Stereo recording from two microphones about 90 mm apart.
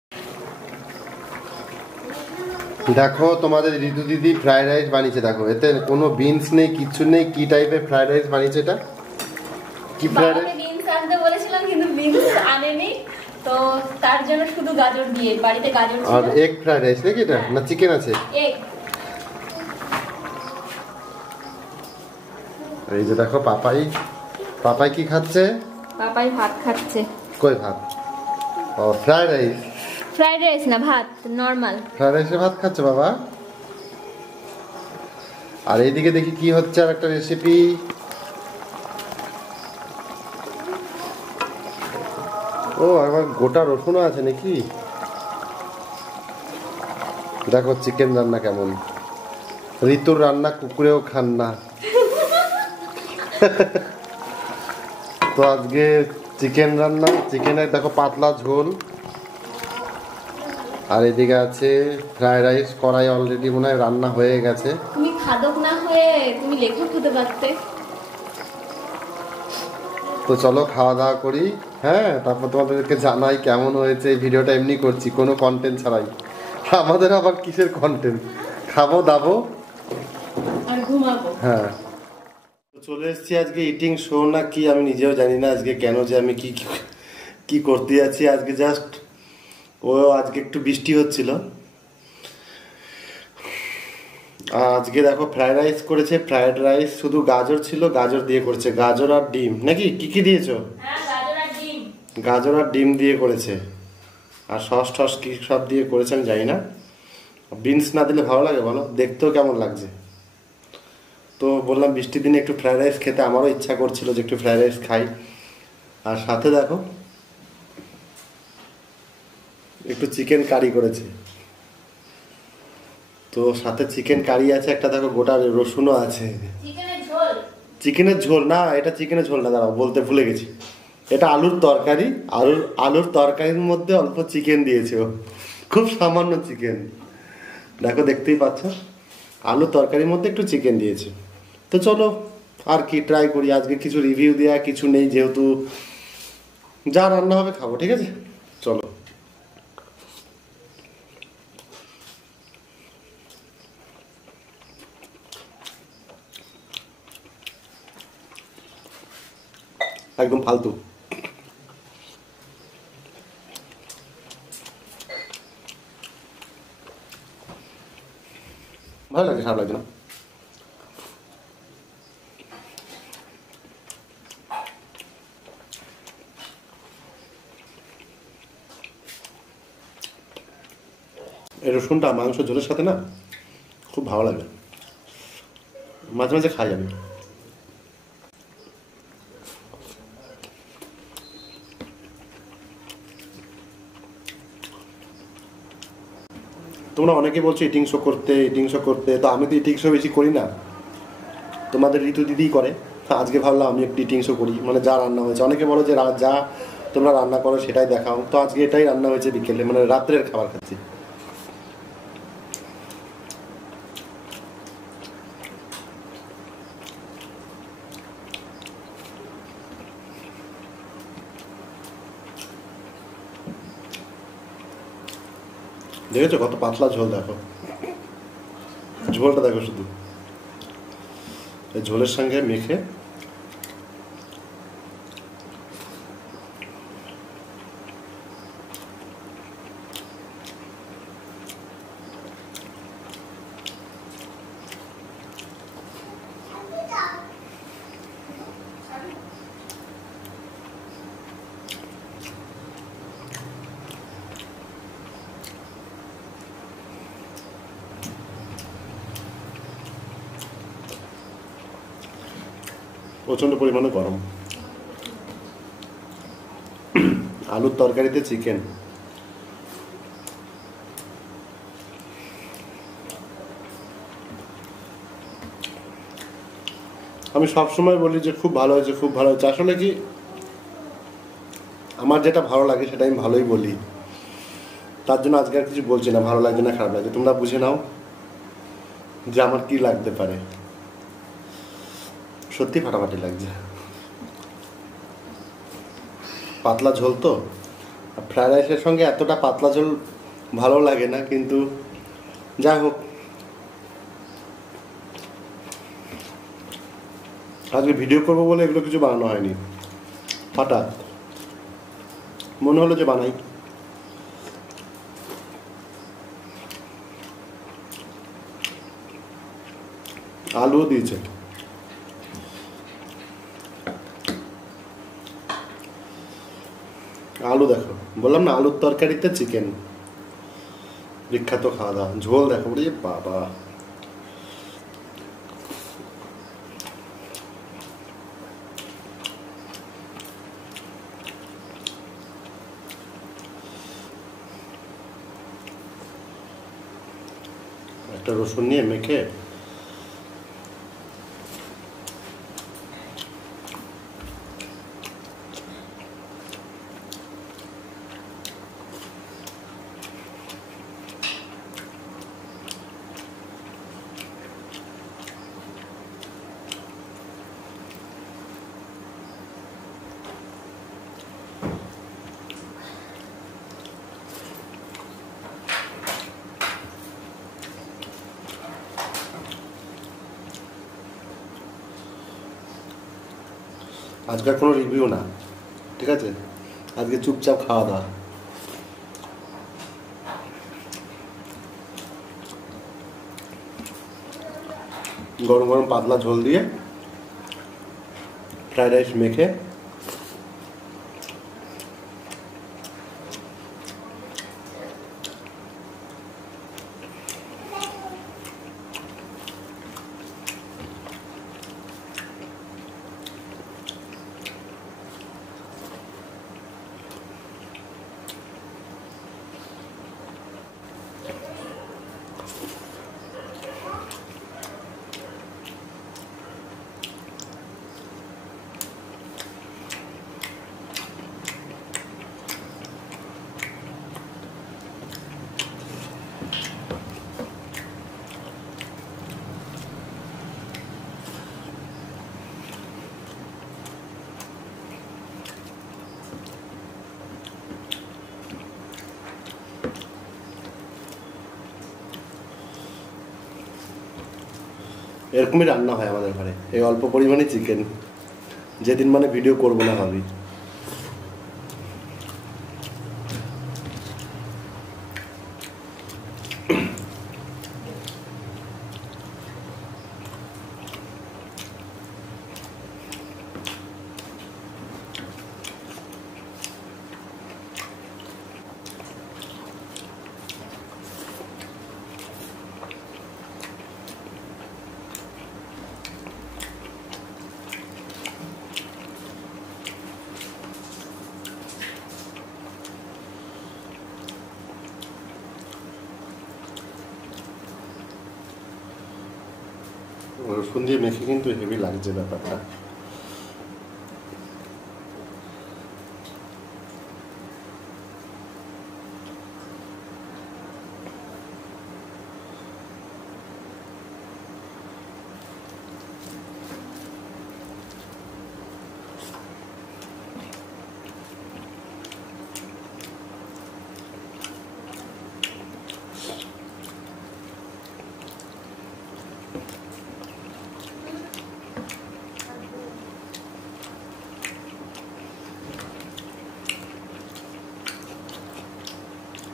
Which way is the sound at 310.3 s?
Centre (ahead or behind).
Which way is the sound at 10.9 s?
45° right (ahead or behind).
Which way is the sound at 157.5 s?
Centre (ahead or behind).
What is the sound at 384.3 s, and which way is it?
Speech, centre (ahead or behind).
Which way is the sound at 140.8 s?
5° right (ahead or behind).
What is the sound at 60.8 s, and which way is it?
Speech, 5° right (ahead or behind).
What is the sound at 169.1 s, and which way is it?
A man's voice, centre (ahead or behind).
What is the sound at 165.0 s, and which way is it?
Tick-tock, 5° right (ahead or behind).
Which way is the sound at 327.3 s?
Centre (ahead or behind).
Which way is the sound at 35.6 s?
Centre (ahead or behind).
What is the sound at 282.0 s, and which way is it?
A man's voice, centre (ahead or behind).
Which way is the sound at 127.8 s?
Centre (ahead or behind).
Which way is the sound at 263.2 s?
Centre (ahead or behind).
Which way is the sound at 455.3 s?
5° left (ahead or behind).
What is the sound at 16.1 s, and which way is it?
Speech, 5° left (ahead or behind).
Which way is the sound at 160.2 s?
Centre (ahead or behind).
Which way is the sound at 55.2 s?
5° left (ahead or behind).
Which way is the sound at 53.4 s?
10° left (ahead or behind).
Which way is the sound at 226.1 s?
Centre (ahead or behind).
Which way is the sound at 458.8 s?
Centre (ahead or behind).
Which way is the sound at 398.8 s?
Centre (ahead or behind).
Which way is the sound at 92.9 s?
Centre (ahead or behind).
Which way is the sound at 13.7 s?
35° right (ahead or behind).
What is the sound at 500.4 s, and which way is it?
Speech, 5° left (ahead or behind).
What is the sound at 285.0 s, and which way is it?
A man's voice, 5° left (ahead or behind).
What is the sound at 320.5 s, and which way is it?
A man's voice, centre (ahead or behind).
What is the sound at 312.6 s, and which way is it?
A man's voice, centre (ahead or behind).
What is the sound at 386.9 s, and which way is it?
Speech, centre (ahead or behind).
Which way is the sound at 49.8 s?
5° left (ahead or behind).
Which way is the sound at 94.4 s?
Centre (ahead or behind).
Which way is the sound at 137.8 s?
5° right (ahead or behind).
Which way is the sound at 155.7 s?
Centre (ahead or behind).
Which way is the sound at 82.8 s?
5° right (ahead or behind).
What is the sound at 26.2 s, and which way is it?
A woman's voice, 25° right (ahead or behind).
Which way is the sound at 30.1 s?
50° right (ahead or behind).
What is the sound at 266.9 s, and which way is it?
Speech, centre (ahead or behind).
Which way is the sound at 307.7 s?
Centre (ahead or behind).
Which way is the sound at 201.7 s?
Centre (ahead or behind).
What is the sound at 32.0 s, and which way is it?
Speech, 5° right (ahead or behind).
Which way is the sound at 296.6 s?
Centre (ahead or behind).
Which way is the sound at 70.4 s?
Centre (ahead or behind).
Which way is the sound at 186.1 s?
Centre (ahead or behind).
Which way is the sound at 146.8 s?
Centre (ahead or behind).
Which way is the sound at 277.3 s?
5° left (ahead or behind).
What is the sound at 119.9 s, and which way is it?
A man's voice, centre (ahead or behind).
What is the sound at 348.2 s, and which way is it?
A man's voice, centre (ahead or behind).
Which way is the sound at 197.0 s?
Centre (ahead or behind).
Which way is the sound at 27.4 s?
Centre (ahead or behind).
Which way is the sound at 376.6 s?
25° right (ahead or behind).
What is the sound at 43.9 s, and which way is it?
Speech, 20° left (ahead or behind).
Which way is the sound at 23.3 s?
Centre (ahead or behind).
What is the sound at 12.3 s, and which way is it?
Speech, 35° right (ahead or behind).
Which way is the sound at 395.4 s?
5° left (ahead or behind).